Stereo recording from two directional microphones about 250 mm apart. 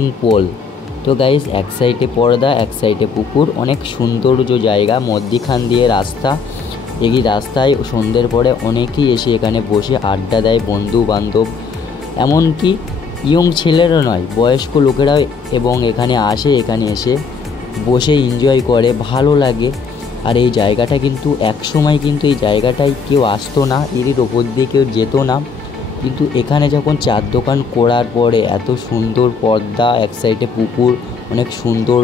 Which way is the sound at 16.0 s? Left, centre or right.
Centre.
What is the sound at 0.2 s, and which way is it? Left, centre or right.
Speech, left.